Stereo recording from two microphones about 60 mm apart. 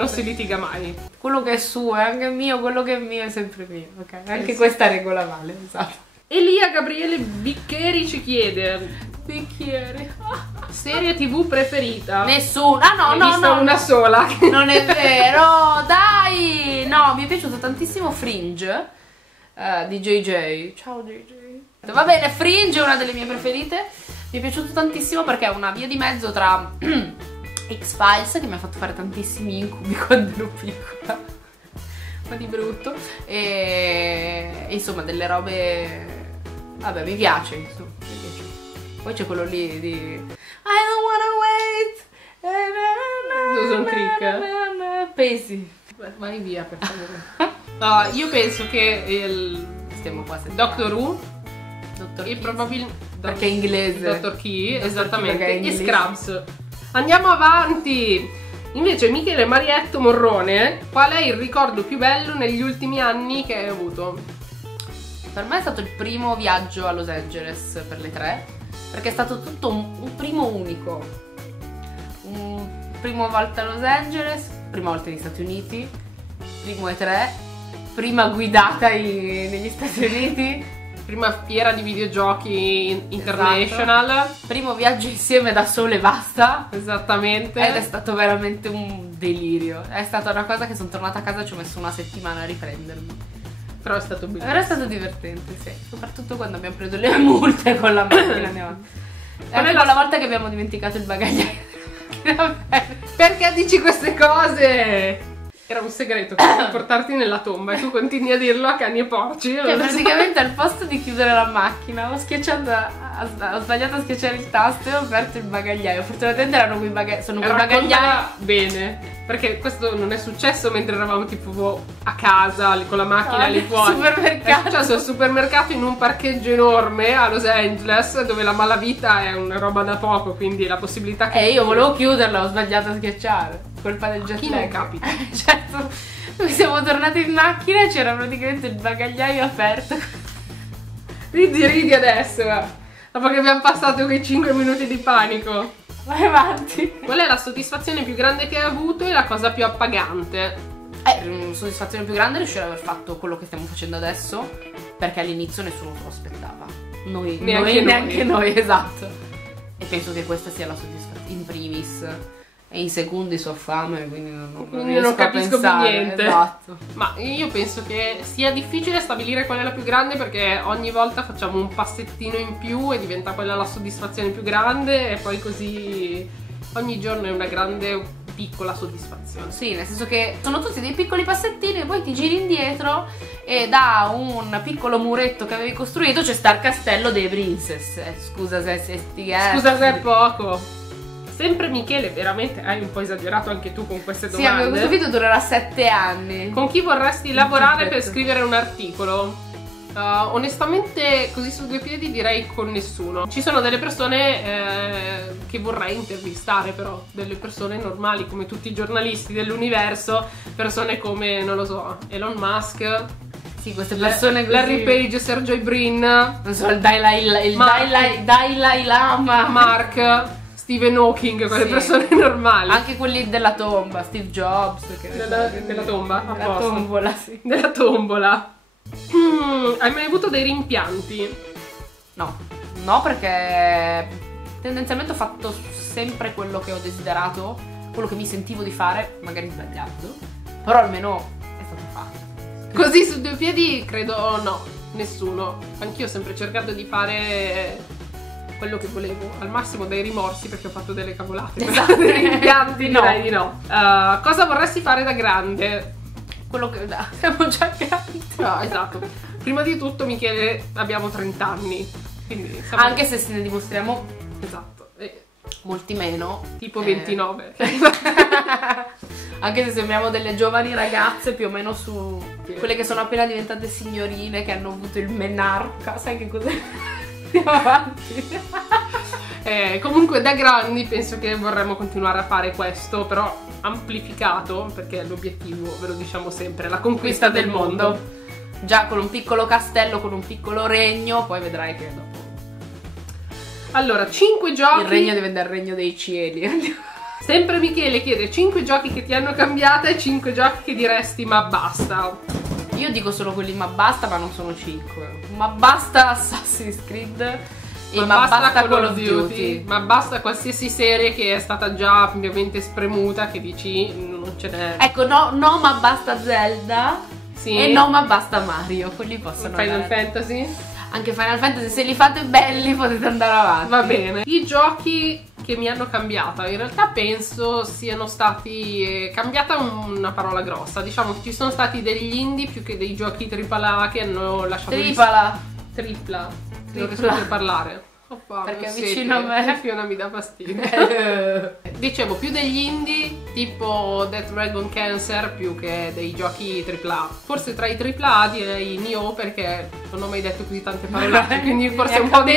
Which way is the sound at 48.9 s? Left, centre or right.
Centre.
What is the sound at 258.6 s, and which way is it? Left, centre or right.
A woman's voice, centre.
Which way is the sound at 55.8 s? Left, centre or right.
Centre.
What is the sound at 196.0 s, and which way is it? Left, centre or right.
Music, centre.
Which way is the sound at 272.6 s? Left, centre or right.
Centre.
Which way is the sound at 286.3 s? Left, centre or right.
Centre.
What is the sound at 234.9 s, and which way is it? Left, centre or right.
Music, right.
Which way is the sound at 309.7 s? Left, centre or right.
Centre.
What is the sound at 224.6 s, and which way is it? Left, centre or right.
Speech, centre.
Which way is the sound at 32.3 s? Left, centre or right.
Centre.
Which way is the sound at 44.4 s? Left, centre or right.
Centre.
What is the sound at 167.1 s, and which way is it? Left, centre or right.
A woman's voice, centre.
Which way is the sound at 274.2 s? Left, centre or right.
Centre.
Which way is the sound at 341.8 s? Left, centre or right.
Centre.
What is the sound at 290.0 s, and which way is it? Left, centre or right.
Speech, centre.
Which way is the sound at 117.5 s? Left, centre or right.
Centre.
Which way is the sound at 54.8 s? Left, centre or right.
Centre.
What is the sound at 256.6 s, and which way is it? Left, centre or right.
Speech, right.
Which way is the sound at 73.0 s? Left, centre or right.
Centre.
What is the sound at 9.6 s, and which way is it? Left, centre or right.
Speech, centre.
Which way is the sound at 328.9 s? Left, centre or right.
Centre.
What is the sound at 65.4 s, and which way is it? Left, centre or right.
Speech, right.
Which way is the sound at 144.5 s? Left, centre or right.
Centre.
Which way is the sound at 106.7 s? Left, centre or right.
Centre.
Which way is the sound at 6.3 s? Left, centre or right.
Left.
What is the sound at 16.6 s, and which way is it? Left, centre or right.
A woman's voice, centre.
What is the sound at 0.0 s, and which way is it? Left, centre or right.
A woman's voice, centre.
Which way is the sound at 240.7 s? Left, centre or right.
Right.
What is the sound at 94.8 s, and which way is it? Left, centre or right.
A man's voice, centre.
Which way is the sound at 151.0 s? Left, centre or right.
Right.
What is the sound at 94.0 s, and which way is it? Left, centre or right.
A woman's voice, centre.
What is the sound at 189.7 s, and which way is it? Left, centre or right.
Speech, centre.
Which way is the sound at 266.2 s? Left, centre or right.
Centre.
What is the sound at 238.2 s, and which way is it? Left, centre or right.
Speech, right.